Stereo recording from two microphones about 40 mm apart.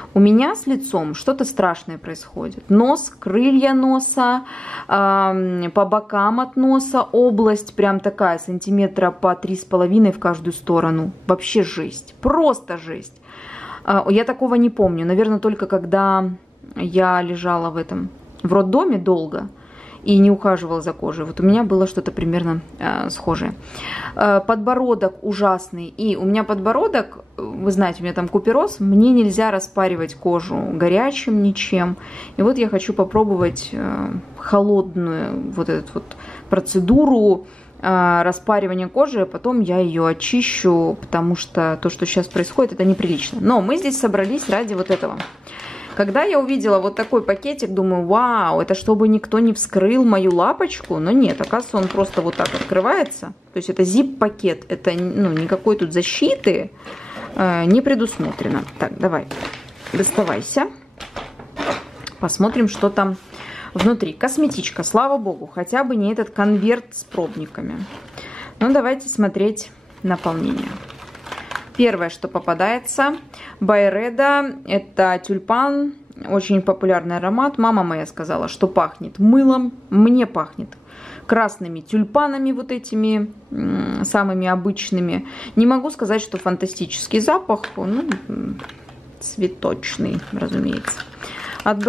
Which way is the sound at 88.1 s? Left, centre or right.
Centre.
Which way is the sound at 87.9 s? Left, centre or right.
Centre.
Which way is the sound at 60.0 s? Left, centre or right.
Left.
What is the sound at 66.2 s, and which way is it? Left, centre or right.
A woman's voice, centre.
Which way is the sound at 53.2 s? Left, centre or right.
Centre.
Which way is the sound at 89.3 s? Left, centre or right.
Left.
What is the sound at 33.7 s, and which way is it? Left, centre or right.
A woman's voice, centre.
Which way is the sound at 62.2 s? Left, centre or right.
Left.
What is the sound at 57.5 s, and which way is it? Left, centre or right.
Speech, centre.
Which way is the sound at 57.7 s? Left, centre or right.
Left.